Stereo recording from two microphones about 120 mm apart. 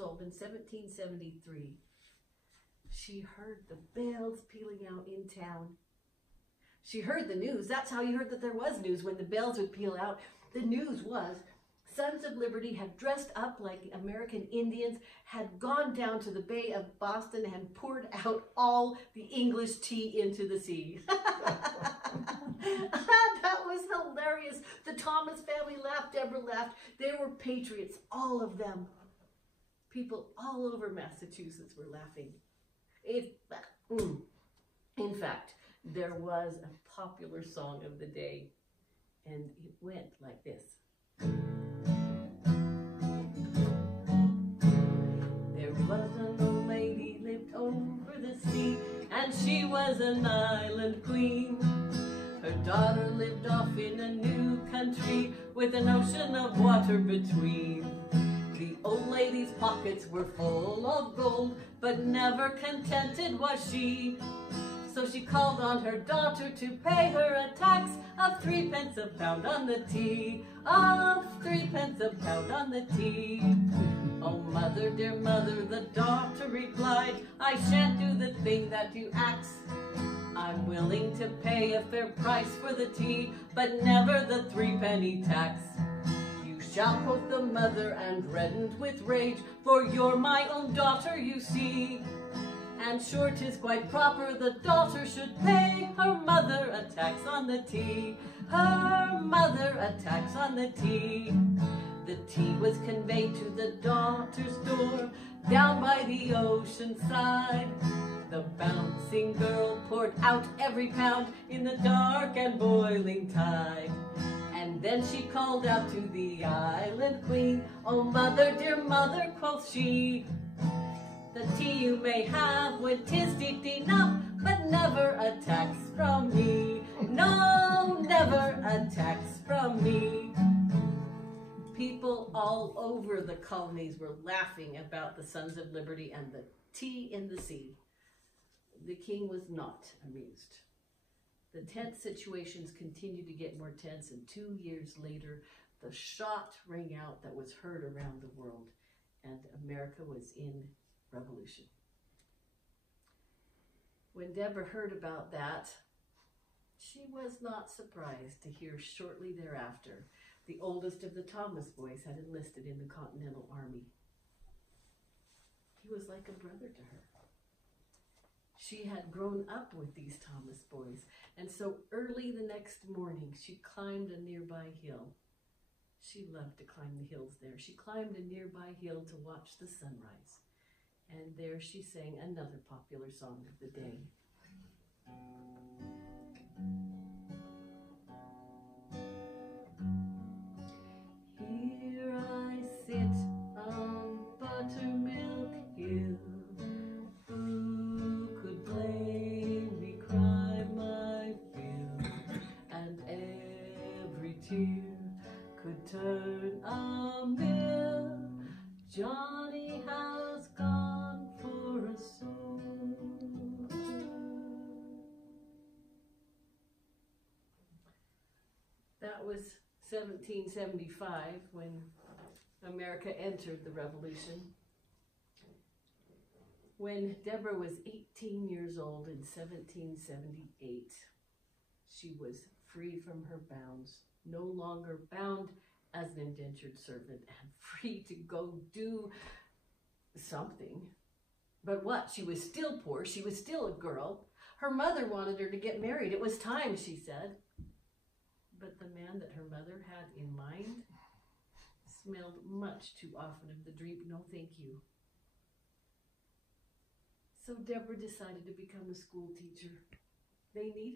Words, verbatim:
In seventeen seventy-three, she heard the bells pealing out in town. She heard the news. That's how you heard that there was news, when the bells would peal out. The news was Sons of Liberty had dressed up like American Indians, had gone down to the Bay of Boston and poured out all the English tea into the sea. That was hilarious. The Thomas family laughed, Deborah laughed. They were patriots, all of them. People all over Massachusetts were laughing. It, mm. In fact, there was a popular song of the day, and it went like this. There was an old lady lived over the sea, and she was an island queen. Her daughter lived off in a new country with an ocean of water between. The old lady's pockets were full of gold, but never contented was she. So she called on her daughter to pay her a tax of threepence a pound on the tea, of threepence a pound on the tea. Oh, mother, dear mother, the daughter replied, I shan't do the thing that you ask. I'm willing to pay a fair price for the tea, but never the threepenny tax. You shall, quoth the mother, and reddened with rage, for you're my own daughter, you see. And sure 'tis quite proper the daughter should pay her mother a tax on the tea, her mother a tax on the tea. The tea was conveyed to the daughter's door, down by the ocean side. The bouncing girl poured out every pound in the dark and boiling tide. And then she called out to the island queen, oh mother, dear mother, quoth she, the tea you may have when 'tis deep enough, but never a tax from me. No, never a tax from me. People all over the colonies were laughing about the Sons of Liberty and the tea in the sea. The king was not amused. The tense situations continued to get more tense, and two years later, the shot rang out that was heard around the world, and America was in revolution. When Deborah heard about that, she was not surprised to hear shortly thereafter the oldest of the Thomas boys had enlisted in the Continental Army. He was like a brother to her. She had grown up with these Thomas boys, and so early the next morning she climbed a nearby hill. She loved to climb the hills there. She climbed a nearby hill to watch the sunrise, and there she sang another popular song of the day. Here I sit on Buttermilk Hill. Who could blame me? Cry my fill, and every tear could turn a mill. Johnny has gone for a soul. That was seventeen seventy-five when America entered the Revolution. When Deborah was eighteen years old in seventeen seventy-eight, she was free from her bounds, no longer bound as an indentured servant, and free to go do something. But what? She was still poor. She was still a girl. Her mother wanted her to get married. It was time, she said. But the man that her mother had in mind smelled much too often of the dream. No, thank you. So Deborah decided to become a school teacher. They needed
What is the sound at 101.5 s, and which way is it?
Music, 30° right (ahead or behind).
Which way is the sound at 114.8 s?
5° left (ahead or behind).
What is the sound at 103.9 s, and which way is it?
Music, 30° right (ahead or behind).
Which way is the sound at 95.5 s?
Centre (ahead or behind).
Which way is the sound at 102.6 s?
Centre (ahead or behind).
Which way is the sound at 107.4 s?
30° right (ahead or behind).